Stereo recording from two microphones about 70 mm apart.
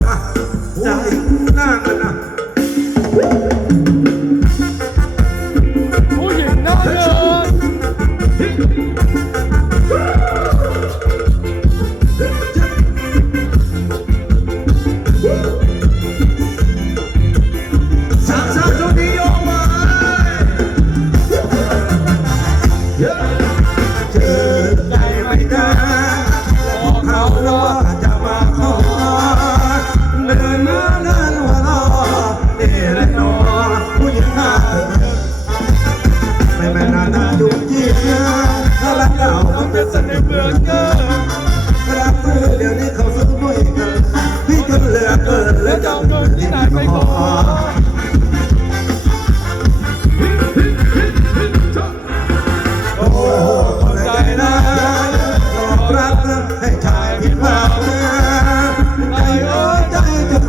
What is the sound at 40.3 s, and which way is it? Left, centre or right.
Music, left.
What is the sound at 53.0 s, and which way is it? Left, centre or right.
Music, left.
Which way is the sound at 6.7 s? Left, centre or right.
Left.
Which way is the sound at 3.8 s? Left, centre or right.
Left.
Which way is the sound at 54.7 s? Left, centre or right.
Centre.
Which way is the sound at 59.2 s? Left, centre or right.
Left.